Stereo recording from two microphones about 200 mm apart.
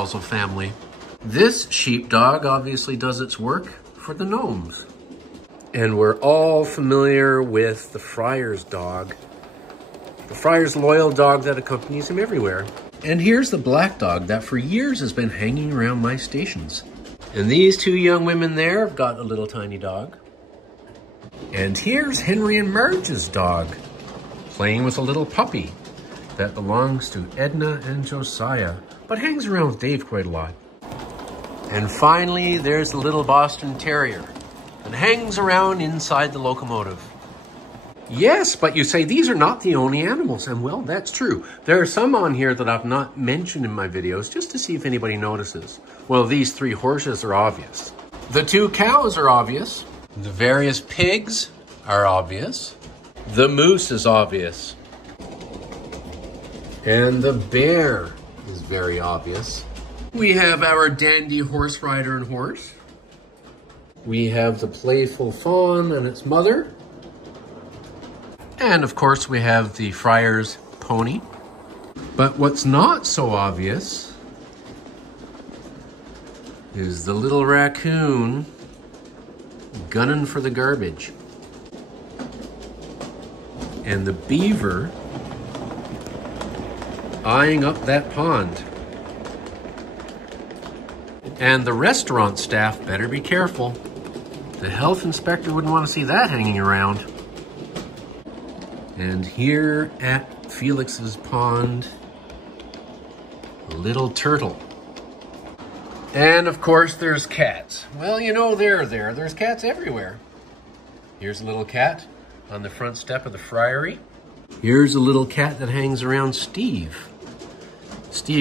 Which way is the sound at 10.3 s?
10° right (ahead or behind).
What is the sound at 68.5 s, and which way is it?
Speech, centre (ahead or behind).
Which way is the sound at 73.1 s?
5° right (ahead or behind).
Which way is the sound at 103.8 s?
5° right (ahead or behind).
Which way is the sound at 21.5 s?
10° right (ahead or behind).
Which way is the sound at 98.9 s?
15° right (ahead or behind).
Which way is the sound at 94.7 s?
5° right (ahead or behind).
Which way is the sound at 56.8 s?
15° right (ahead or behind).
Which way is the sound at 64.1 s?
25° left (ahead or behind).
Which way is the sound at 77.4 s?
15° right (ahead or behind).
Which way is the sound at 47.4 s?
5° right (ahead or behind).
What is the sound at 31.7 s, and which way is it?
Speech, 15° right (ahead or behind).